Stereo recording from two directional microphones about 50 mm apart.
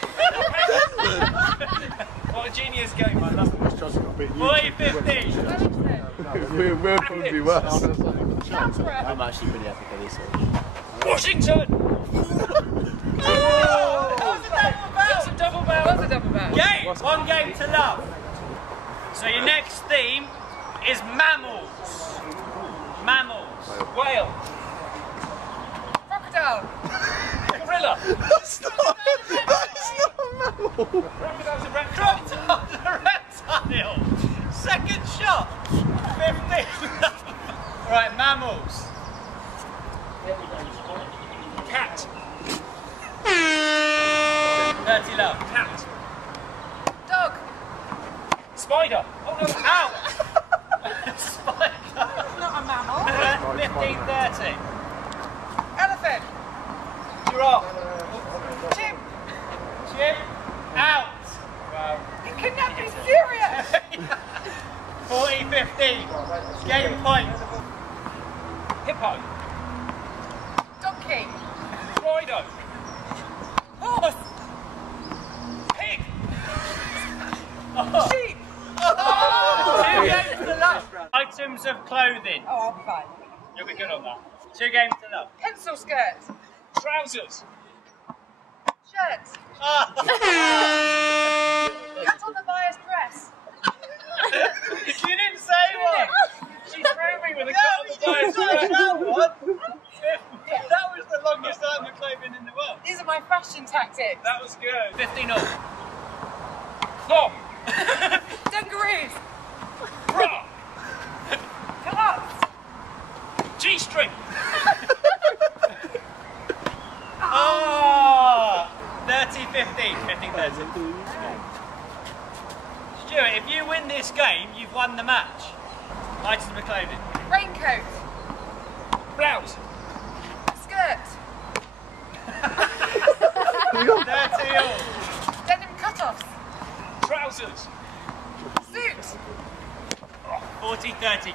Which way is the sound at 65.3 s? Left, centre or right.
Centre.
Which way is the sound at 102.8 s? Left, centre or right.
Right.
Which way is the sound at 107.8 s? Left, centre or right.
Centre.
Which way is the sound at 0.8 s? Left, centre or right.
Right.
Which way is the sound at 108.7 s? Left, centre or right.
Right.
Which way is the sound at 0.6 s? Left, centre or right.
Right.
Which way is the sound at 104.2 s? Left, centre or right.
Left.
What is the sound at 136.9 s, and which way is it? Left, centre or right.
Basketball bounce, centre.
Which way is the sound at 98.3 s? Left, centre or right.
Centre.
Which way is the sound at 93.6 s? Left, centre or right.
Right.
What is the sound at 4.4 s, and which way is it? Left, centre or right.
Speech, centre.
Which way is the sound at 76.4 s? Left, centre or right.
Right.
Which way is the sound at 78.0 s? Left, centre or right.
Centre.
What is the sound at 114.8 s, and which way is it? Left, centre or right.
Chuckle, right.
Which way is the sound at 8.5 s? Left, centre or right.
Right.